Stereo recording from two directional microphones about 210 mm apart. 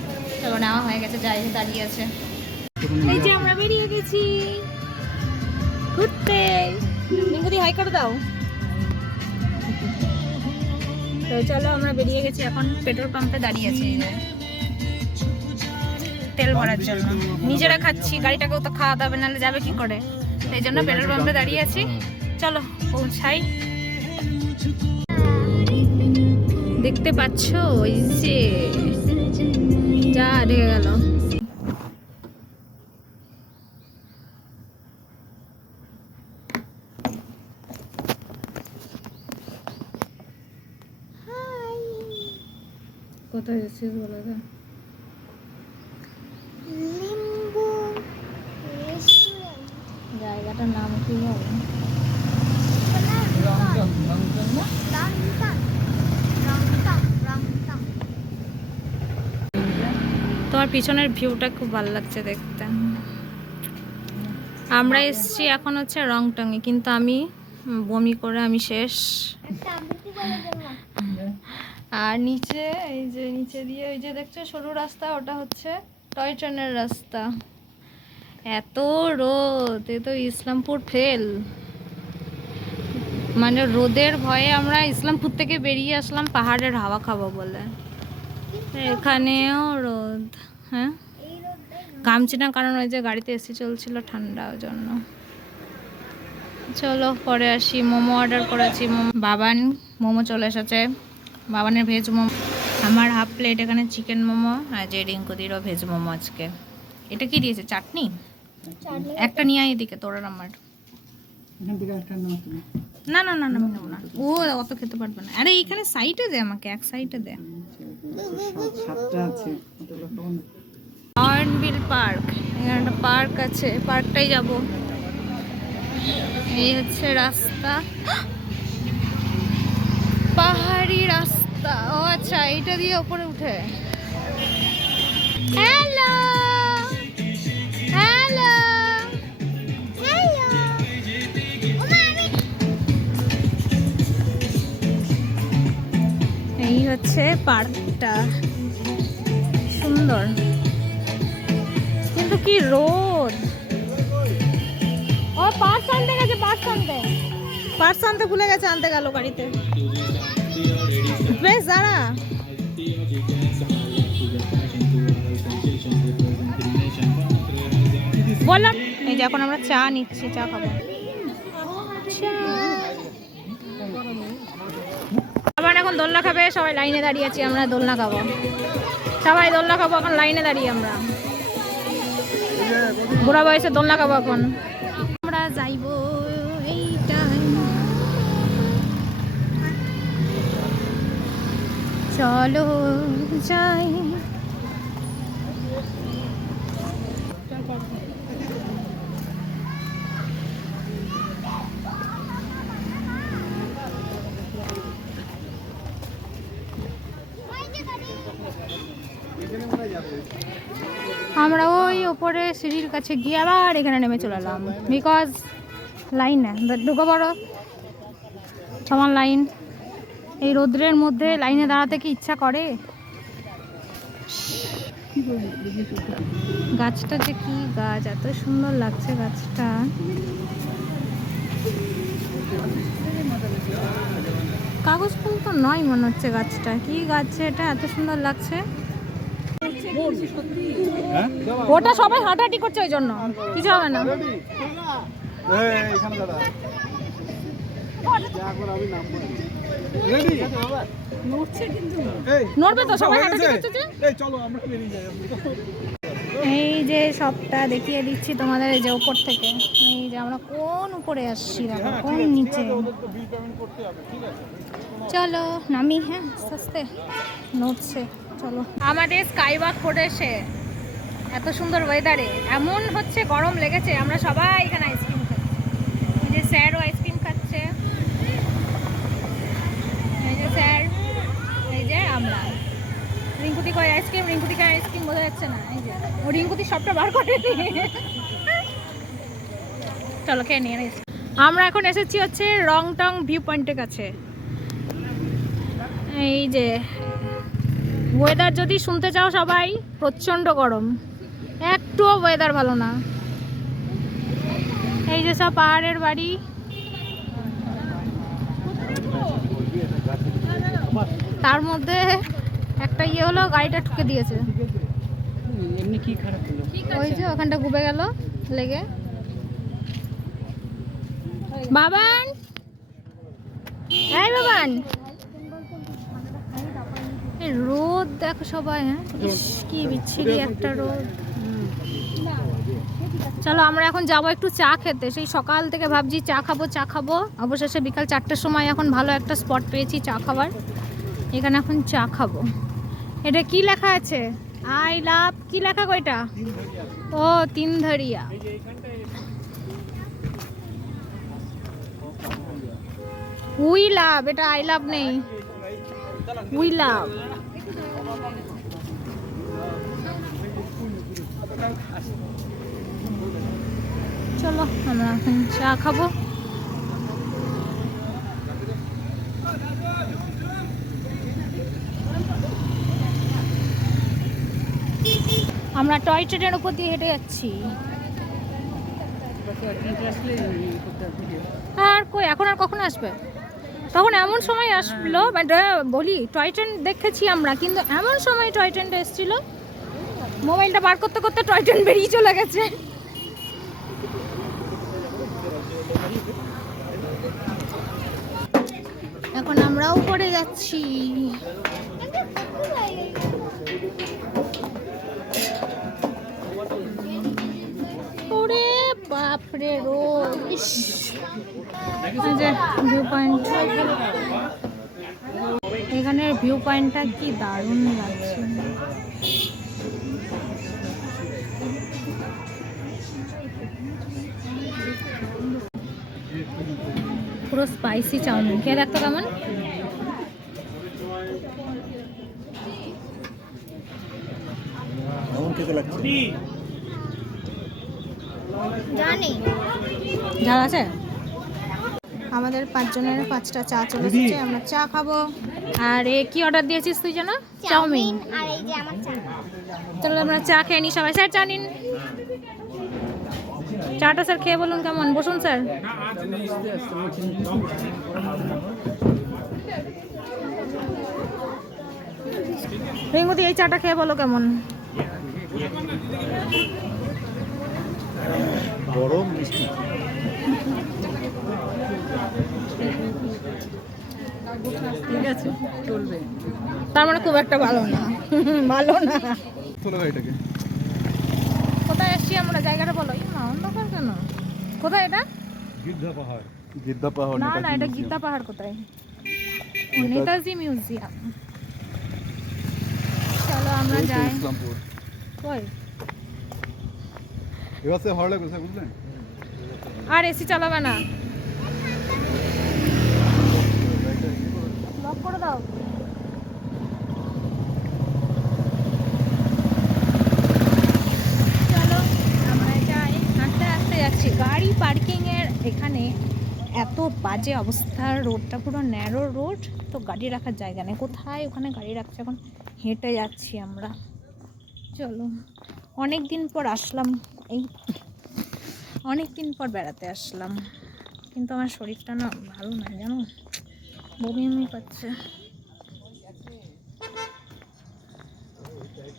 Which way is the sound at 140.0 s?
55° left (ahead or behind).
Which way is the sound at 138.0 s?
5° right (ahead or behind).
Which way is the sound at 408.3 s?
20° right (ahead or behind).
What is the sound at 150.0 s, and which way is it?
Speech, 5° left (ahead or behind).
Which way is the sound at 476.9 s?
5° right (ahead or behind).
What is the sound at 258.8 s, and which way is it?
Speech, 5° right (ahead or behind).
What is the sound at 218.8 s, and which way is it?
Speech, 5° left (ahead or behind).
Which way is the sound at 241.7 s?
5° right (ahead or behind).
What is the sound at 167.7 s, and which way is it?
Music, 35° right (ahead or behind).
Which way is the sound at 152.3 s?
5° left (ahead or behind).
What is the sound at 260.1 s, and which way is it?
Speech, 5° right (ahead or behind).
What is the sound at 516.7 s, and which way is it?
A woman's voice, 10° right (ahead or behind).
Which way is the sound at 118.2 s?
30° right (ahead or behind).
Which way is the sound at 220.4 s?
15° left (ahead or behind).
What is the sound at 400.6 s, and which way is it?
Child singing, 30° right (ahead or behind).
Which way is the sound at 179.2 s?
5° right (ahead or behind).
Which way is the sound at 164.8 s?
25° left (ahead or behind).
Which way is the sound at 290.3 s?
Centre (ahead or behind).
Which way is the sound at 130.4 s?
5° right (ahead or behind).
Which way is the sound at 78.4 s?
5° left (ahead or behind).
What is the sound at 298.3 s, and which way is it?
Speech, centre (ahead or behind).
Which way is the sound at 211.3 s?
Centre (ahead or behind).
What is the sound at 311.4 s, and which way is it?
Speech, 5° left (ahead or behind).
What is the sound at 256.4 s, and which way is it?
A woman's voice, 5° left (ahead or behind).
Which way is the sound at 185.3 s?
5° right (ahead or behind).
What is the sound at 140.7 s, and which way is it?
Music, 55° left (ahead or behind).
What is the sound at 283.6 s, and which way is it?
A woman's voice, 10° right (ahead or behind).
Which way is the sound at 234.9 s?
20° left (ahead or behind).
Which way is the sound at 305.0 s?
10° left (ahead or behind).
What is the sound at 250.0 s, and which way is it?
Speech, 40° left (ahead or behind).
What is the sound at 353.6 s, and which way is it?
Speech, centre (ahead or behind).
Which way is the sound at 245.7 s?
35° right (ahead or behind).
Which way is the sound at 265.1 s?
Centre (ahead or behind).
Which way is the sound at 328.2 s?
Centre (ahead or behind).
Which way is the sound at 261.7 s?
35° right (ahead or behind).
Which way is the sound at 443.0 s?
15° right (ahead or behind).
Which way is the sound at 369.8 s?
55° right (ahead or behind).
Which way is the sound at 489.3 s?
50° left (ahead or behind).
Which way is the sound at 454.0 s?
5° right (ahead or behind).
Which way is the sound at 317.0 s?
5° right (ahead or behind).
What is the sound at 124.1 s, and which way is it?
Speech, centre (ahead or behind).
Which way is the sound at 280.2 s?
15° right (ahead or behind).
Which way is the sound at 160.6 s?
25° left (ahead or behind).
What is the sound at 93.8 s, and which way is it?
Speech, centre (ahead or behind).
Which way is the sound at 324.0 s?
10° left (ahead or behind).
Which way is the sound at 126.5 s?
5° right (ahead or behind).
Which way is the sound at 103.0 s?
10° right (ahead or behind).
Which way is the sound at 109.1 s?
Centre (ahead or behind).